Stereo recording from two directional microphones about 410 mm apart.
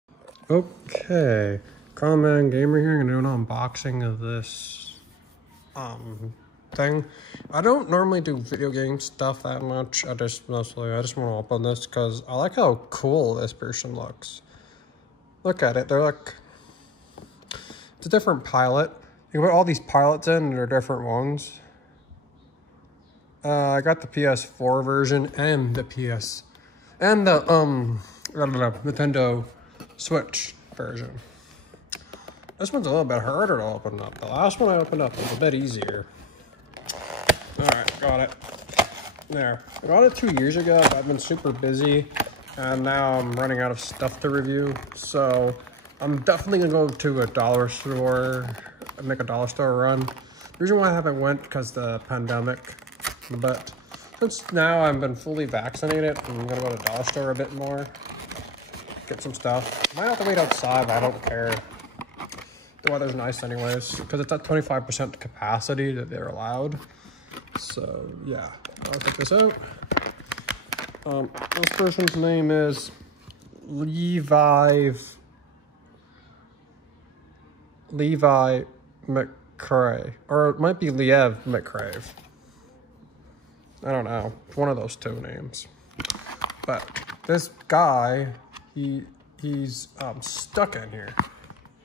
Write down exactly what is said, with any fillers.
Okay, Carlman Gamer here. I'm gonna do an unboxing of this um thing. I don't normally do video game stuff that much. I just mostly I just want to open this because I like how cool this person looks. Look at it. They're like, it's a different pilot. You can put all these pilots in and they're different ones. Uh, I got the P S four version and the P S and the um I don't know, Nintendo Switch version. This one's a little bit harder to open up. The last one I opened up was a bit easier. Alright, got it. There. I got it two years ago, but I've been super busy, and now I'm running out of stuff to review. So I'm definitely gonna go to a dollar store and make a dollar store run. The reason why I haven't went because the pandemic, but since now I've been fully vaccinated, I'm gonna go to the dollar store a bit more. Get some stuff. Might have to wait outside, but I don't care. The weather's nice anyways, because it's at twenty-five percent capacity that they're allowed. So yeah, I'll check this out. Um, this person's name is Levi Levi McCrave, or it might be Liev McCrave. I don't know. It's one of those two names. But this guy, he he's um, stuck in here.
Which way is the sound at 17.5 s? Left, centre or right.
Centre.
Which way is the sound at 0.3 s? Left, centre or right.
Centre.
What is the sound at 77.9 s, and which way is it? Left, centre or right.
Speech, centre.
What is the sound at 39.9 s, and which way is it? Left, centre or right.
Speech, left.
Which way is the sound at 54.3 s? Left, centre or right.
Centre.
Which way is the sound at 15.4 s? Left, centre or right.
Centre.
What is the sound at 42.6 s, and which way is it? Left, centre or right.
Speech, centre.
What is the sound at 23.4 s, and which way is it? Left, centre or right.
Speech, centre.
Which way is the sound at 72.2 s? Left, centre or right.
Centre.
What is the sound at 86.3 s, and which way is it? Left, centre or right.
Horse, centre.